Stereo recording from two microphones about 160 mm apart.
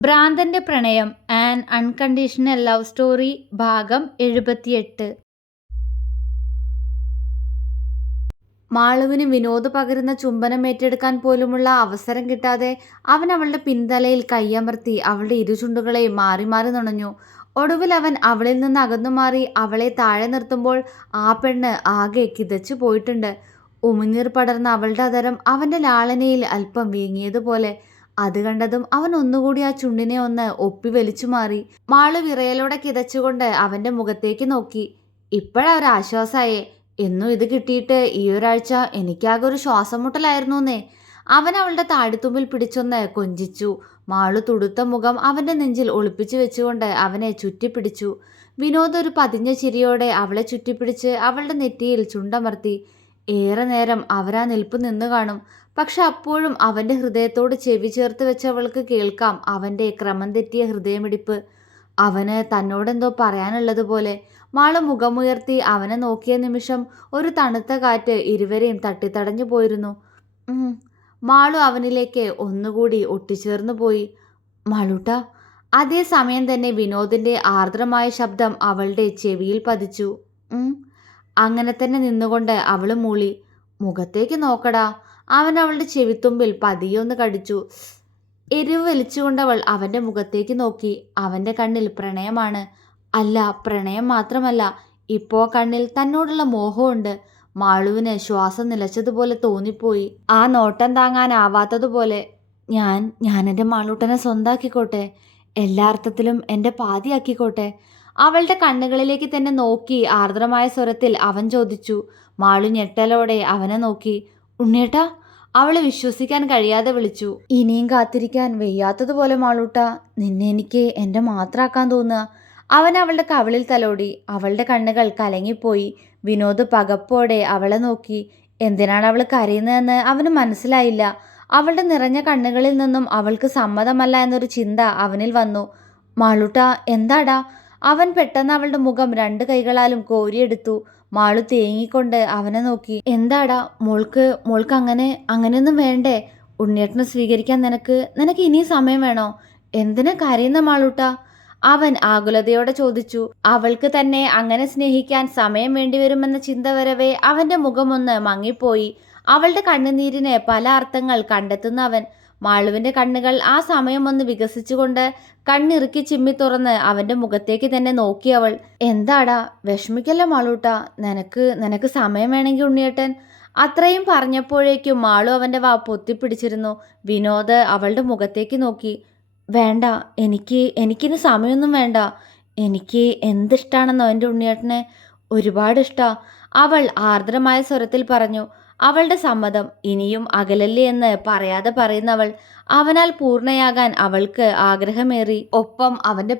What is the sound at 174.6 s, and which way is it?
A woman's voice, 25° left (ahead or behind).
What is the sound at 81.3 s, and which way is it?
A woman's voice, 30° left (ahead or behind).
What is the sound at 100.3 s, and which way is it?
A woman's voice, 35° left (ahead or behind).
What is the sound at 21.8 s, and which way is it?
A woman's voice, 20° left (ahead or behind).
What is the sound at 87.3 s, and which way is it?
A woman's voice, 25° left (ahead or behind).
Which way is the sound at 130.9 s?
20° left (ahead or behind).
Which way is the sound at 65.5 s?
25° left (ahead or behind).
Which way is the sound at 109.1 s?
30° left (ahead or behind).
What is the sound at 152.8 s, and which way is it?
A woman's voice, 20° left (ahead or behind).